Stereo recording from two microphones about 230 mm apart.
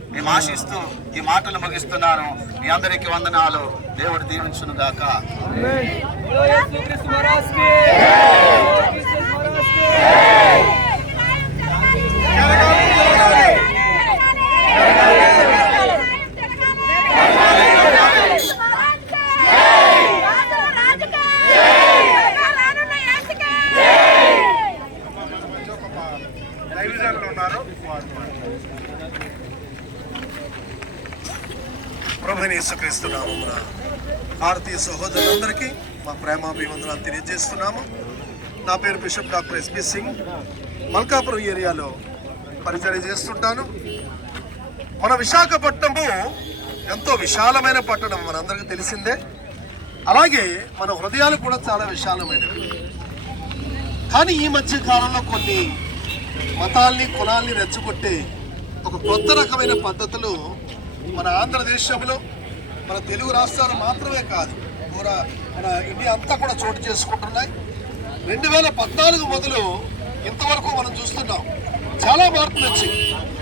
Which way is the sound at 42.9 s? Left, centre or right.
Centre.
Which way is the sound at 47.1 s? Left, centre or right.
Centre.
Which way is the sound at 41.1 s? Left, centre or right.
Centre.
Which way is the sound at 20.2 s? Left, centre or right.
Centre.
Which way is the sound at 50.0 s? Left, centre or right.
Centre.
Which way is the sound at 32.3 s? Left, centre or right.
Centre.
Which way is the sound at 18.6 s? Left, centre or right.
Centre.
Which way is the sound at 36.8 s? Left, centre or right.
Centre.